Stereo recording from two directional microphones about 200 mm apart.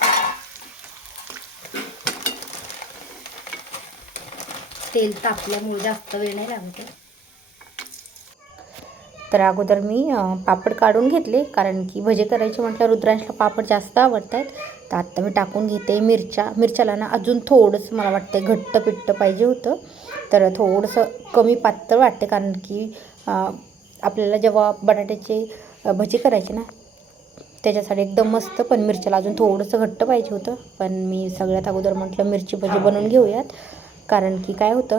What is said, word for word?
तेल तापल्यामुळे जास्त वेळ नाही लागत. तर अगोदर मी पापड काढून घेतले, कारण की भजे करायचे म्हटलं रुद्रांशला पापड जास्त आवडतात. तर आत्ता मी टाकून घेते मिरच्या. मिरच्याला ना अजून थोडंसं मला वाटते घट्ट पिट्ट पाहिजे होतं, तर थोडंसं कमी पातळ वाटते, कारण की आपल्याला जेव्हा बटाट्याचे भजी करायचे ना त्याच्यासाठी एकदम मस्त, पण मिरच्याला अजून थोडंसं घट्ट पाहिजे होतं. पण मी सगळ्यात अगोदर म्हटलं मिरची भजी बनवून घेऊयात, कारण की काय होतं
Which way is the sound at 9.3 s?
5° right (ahead or behind).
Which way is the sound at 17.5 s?
10° right (ahead or behind).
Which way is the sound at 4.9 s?
45° left (ahead or behind).